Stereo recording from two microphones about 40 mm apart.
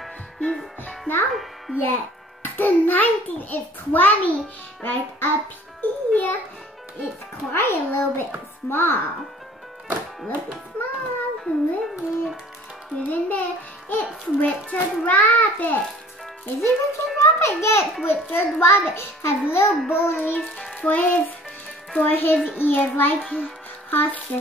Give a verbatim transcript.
He's now, yeah, the nineteen is twenty right up here. It's quite a little bit small. A little bit small. Who is it? Who's in there? It's Richard Rabbit. Is it Richard Rabbit? Yes, Richard Rabbit has little bullies for his for his ears like horses.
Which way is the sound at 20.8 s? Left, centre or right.
Left.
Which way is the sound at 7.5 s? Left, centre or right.
Left.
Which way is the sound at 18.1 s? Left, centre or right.
Left.